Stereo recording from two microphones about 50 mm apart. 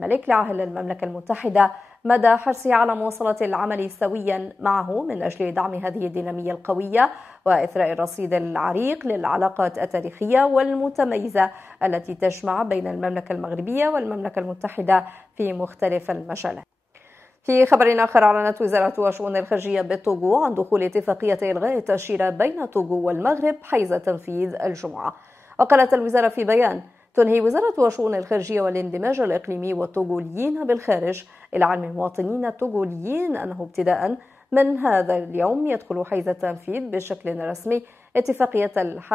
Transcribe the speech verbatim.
الملك لأهل المملكة المتحدة مدى حرصه على مواصلة العمل سويا معه من أجل دعم هذه الدينامية القوية وإثراء الرصيد العريق للعلاقات التاريخية والمتميزة التي تجمع بين المملكة المغربية والمملكة المتحدة في مختلف المجالات. في خبر آخر، أعلنت وزارة الشؤون الخارجية بالطوغو عن دخول اتفاقية إلغاء التأشيرة بين الطوغو والمغرب حيز تنفيذ الجمعة. وقالت الوزارة في بيان: تنهي وزارة الشؤون الخارجية والاندماج الإقليمي والطوغوليين بالخارج إلى علم المواطنين الطوغوليين أنه ابتداء من هذا اليوم يدخل حيز التنفيذ بشكل رسمي اتفاقية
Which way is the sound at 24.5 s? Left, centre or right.
Right.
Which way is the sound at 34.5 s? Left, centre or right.
Right.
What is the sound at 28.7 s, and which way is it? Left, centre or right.
A woman's voice, right.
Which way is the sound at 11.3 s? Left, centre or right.
Right.